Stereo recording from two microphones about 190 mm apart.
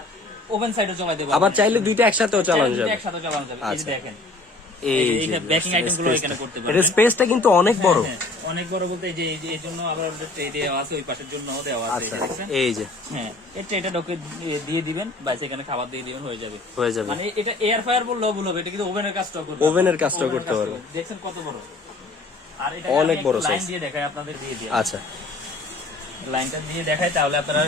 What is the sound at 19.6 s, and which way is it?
A man's voice, 10° right (ahead or behind).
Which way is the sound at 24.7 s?
Centre (ahead or behind).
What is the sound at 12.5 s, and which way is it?
A man's voice, centre (ahead or behind).